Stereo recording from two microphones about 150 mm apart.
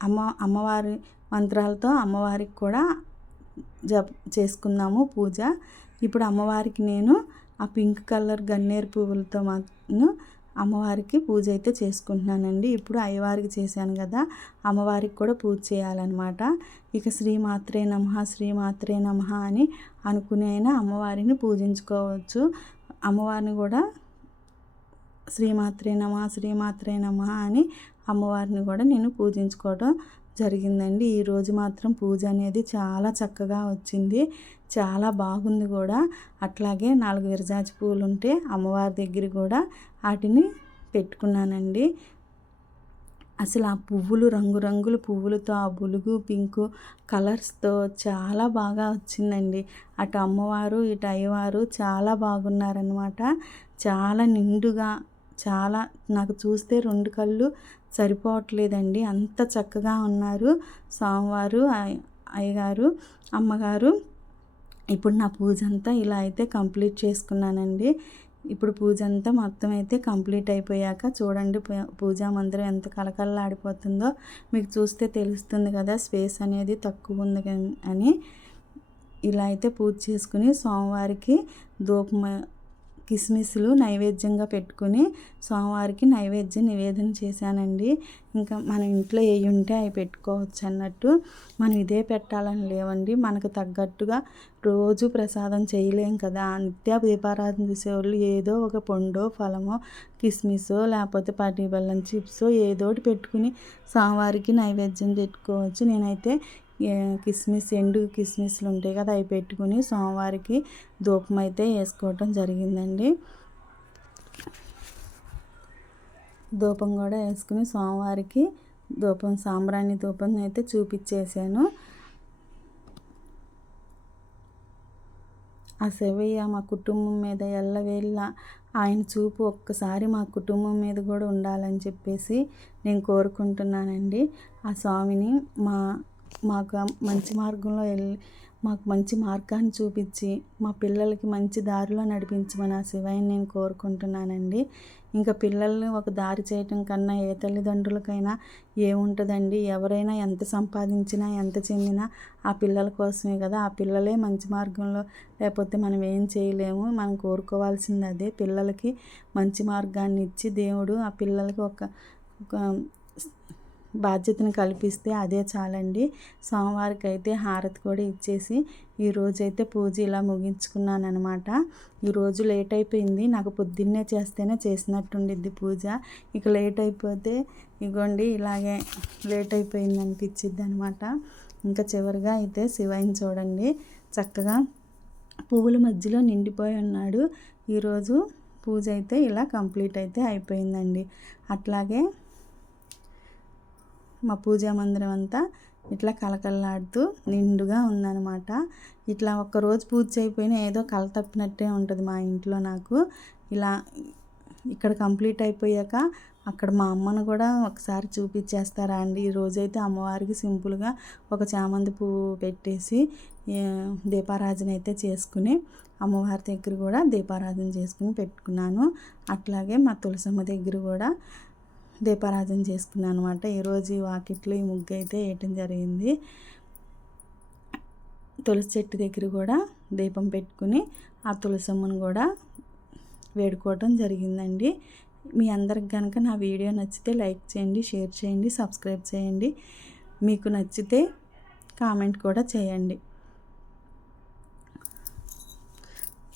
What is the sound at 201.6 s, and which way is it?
A woman's voice, 15° left (ahead or behind).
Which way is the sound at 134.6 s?
10° left (ahead or behind).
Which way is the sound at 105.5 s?
10° left (ahead or behind).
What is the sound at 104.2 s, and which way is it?
Speech, 20° left (ahead or behind).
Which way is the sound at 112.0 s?
10° left (ahead or behind).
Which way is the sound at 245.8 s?
15° left (ahead or behind).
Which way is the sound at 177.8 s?
10° left (ahead or behind).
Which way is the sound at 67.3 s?
15° left (ahead or behind).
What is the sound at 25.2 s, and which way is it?
Speech, 15° left (ahead or behind).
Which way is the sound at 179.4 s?
20° left (ahead or behind).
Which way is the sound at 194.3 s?
20° left (ahead or behind).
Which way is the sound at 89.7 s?
10° left (ahead or behind).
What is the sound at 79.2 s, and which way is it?
A woman's voice, 15° left (ahead or behind).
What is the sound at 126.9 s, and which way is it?
Speech, centre (ahead or behind).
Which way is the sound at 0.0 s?
10° left (ahead or behind).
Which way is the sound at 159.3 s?
5° left (ahead or behind).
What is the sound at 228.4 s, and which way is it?
A woman's voice, 10° left (ahead or behind).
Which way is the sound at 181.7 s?
25° left (ahead or behind).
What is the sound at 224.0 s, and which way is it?
A woman's voice, 20° left (ahead or behind).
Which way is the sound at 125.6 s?
15° left (ahead or behind).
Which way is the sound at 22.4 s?
10° left (ahead or behind).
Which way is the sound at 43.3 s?
15° left (ahead or behind).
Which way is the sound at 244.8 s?
5° left (ahead or behind).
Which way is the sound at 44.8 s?
10° left (ahead or behind).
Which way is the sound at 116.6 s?
10° left (ahead or behind).